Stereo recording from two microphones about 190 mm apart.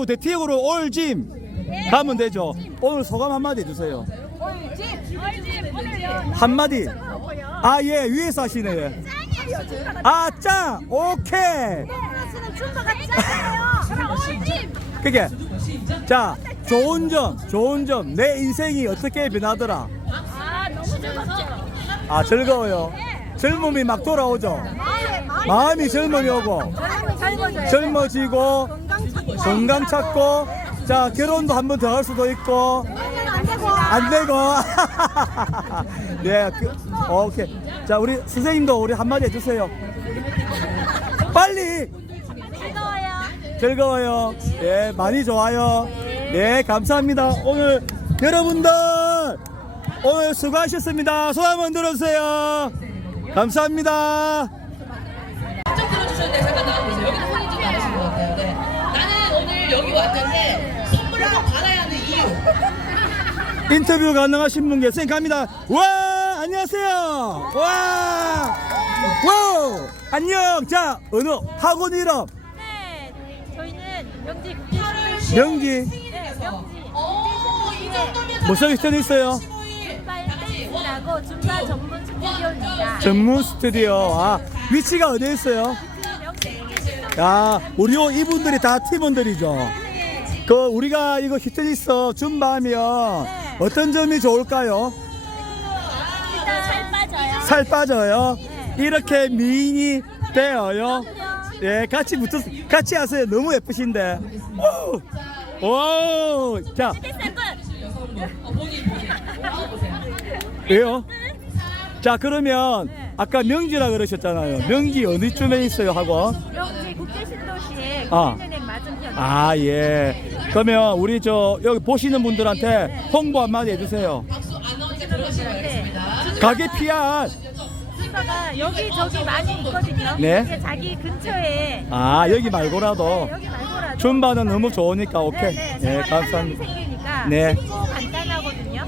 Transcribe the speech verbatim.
대티역으로 올짐 가면 되죠. 오늘 소감 한마디 해주세요. 올짐 오늘요 한마디. 아 예 위에서 하시네. 아 짱 오케이. 그게 자 좋은 점 좋은 점 내 인생이 어떻게 변하더라. 아 너무 즐겁죠. 아 즐거워요. 젊음이 막 돌아오죠. 마음이 젊음이 오고 젊어지고 건강 찾고 자 결혼도 한 번 더 할 수도 있고 안 되고 네 그, 오케이 자 우리 선생님도 우리 한마디 해주세요. 빨리 즐거워요. 즐거워요. 네 많이 좋아요. 네 감사합니다. 오늘 여러분들 오늘 수고하셨습니다. 소리 한번 들어주세요. 감사합니다. 좀 들어주셨는데 잠깐 나와보세요. 여기는 손이 좀 많으신 것 같아요. 네. 나는 오늘 여기 왔는데 선물을 꼭 받아야 하는 이유. 인터뷰 가능하신 분 계세요? 갑니다. 와 안녕하세요. 와 와우 안녕. 자 어느 학원 이름? 네 저희는 명지 국제시. 명지. 네 명지. 오 이 정도면 무슨 스튜디오 있어요? 줌바일댄스라고 줌바 전문 스튜디오입니다. 전문 스튜디오. 아 위치가 어디에 있어요? 야 우리 이분들이 다 팀원들이죠. 네. 그 우리가 이거 히트니스 줌바 하면 네. 어떤 점이 좋을까요? 일단 살 빠져요. 살 빠져요. 네. 이렇게 미인이 되어요. 예, 같이 붙어 같이 하세요. 너무 예쁘신데. 오, 오, 자. 왜요? 자 그러면 아까 명지라 그러셨잖아요. 명지 어디쯤에 있어요 학원? 명지 국제신도시에 국민은행 맞은편. 아 예. 그러면 우리 저 여기 보시는 분들한테 홍보 한마디 해주세요. 가게 피알 줌바가 여기 저기 많이 있거든요. 네. 자기 근처에. 아 여기 말고라도. 네, 여기 말고라도. 줌바는 너무 좋으니까 오케이. 네, 네, 네 감사합니다. 생기니까 네. 쉽고 간단하거든요.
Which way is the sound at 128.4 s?
10° left (ahead or behind).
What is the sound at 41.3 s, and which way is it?
Speech, 15° left (ahead or behind).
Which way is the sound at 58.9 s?
50° left (ahead or behind).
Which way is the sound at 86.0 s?
65° left (ahead or behind).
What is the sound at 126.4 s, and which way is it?
Speech, 5° left (ahead or behind).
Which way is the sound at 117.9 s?
10° left (ahead or behind).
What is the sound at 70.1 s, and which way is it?
A woman's voice, 10° left (ahead or behind).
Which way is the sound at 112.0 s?
5° left (ahead or behind).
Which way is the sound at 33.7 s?
15° left (ahead or behind).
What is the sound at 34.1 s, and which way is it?
Speech, 15° left (ahead or behind).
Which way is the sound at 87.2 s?
20° left (ahead or behind).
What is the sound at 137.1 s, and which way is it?
Music, 5° left (ahead or behind).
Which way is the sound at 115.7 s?
10° left (ahead or behind).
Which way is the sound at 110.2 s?
Centre (ahead or behind).